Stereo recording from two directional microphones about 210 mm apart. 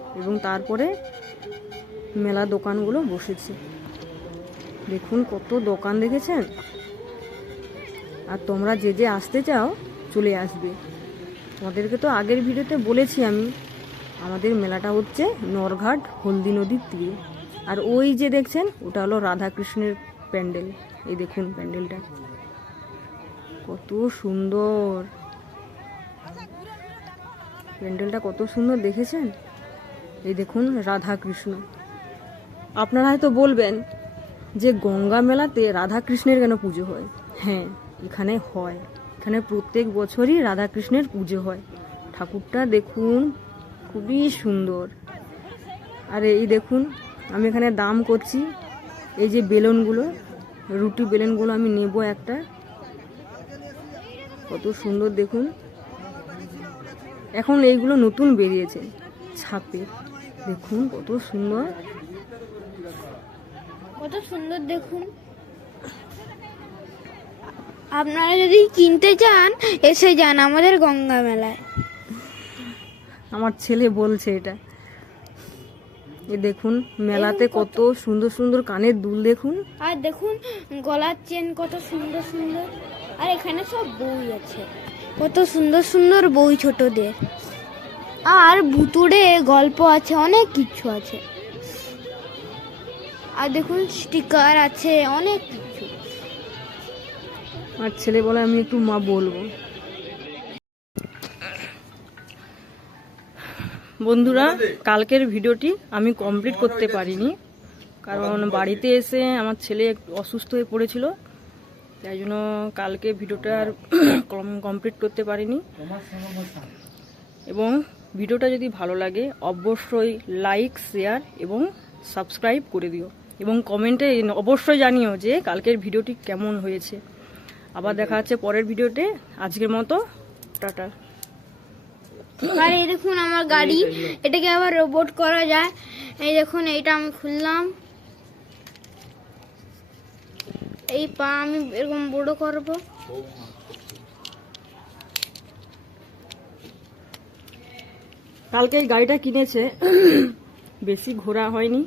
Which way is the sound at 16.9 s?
20° left (ahead or behind).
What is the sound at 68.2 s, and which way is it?
Speech, 25° left (ahead or behind).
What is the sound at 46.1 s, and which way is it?
A woman's voice, 10° left (ahead or behind).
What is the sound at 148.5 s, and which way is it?
Speech, 15° right (ahead or behind).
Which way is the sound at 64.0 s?
5° right (ahead or behind).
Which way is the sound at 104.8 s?
5° right (ahead or behind).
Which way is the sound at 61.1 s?
10° left (ahead or behind).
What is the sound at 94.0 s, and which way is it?
Speech, 45° left (ahead or behind).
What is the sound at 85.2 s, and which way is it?
Speech, 35° left (ahead or behind).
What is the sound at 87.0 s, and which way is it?
Speech, 35° left (ahead or behind).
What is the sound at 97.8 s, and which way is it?
Speech, 15° left (ahead or behind).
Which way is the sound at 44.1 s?
10° left (ahead or behind).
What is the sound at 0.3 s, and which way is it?
Speech, 10° left (ahead or behind).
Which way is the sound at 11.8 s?
10° left (ahead or behind).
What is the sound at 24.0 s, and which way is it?
Speech, 5° left (ahead or behind).